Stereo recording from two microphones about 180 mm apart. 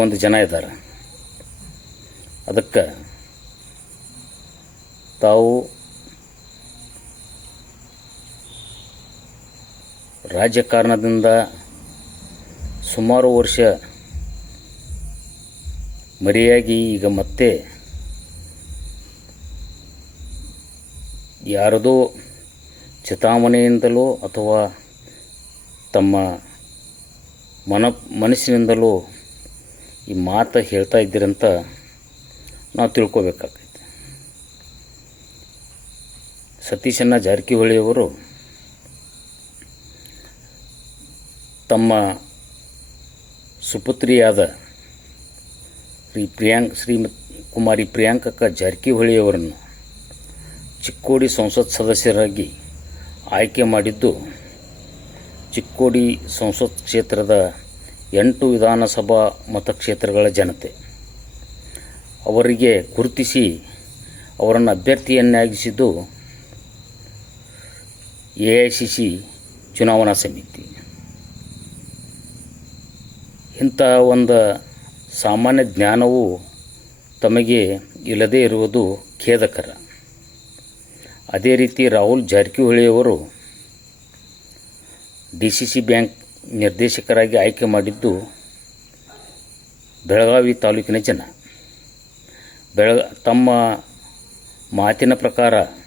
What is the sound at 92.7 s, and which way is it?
Speech, 70° left (ahead or behind).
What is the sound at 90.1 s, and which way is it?
Speech, 70° left (ahead or behind).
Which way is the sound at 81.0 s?
70° left (ahead or behind).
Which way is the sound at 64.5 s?
70° left (ahead or behind).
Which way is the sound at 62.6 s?
70° left (ahead or behind).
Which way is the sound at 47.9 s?
65° left (ahead or behind).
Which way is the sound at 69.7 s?
70° left (ahead or behind).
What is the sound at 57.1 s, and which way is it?
Speech, 70° left (ahead or behind).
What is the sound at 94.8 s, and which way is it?
Speech, 65° left (ahead or behind).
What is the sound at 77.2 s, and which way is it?
Speech, 70° left (ahead or behind).